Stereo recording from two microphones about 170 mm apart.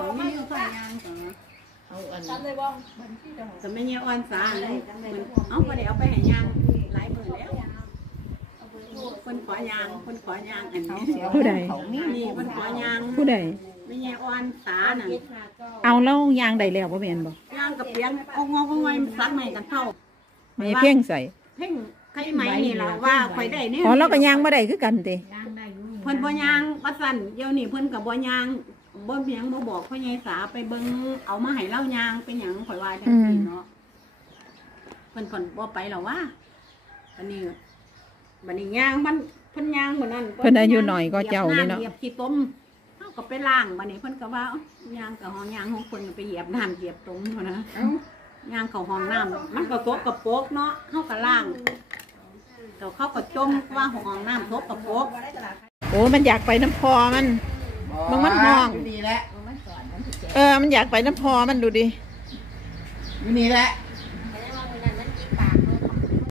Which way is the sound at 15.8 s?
5° right (ahead or behind).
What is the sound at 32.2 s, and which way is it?
Speech, 20° left (ahead or behind).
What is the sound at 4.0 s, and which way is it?
A woman's voice, 85° right.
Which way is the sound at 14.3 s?
80° right.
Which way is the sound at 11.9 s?
35° right (ahead or behind).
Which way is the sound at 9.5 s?
90° right.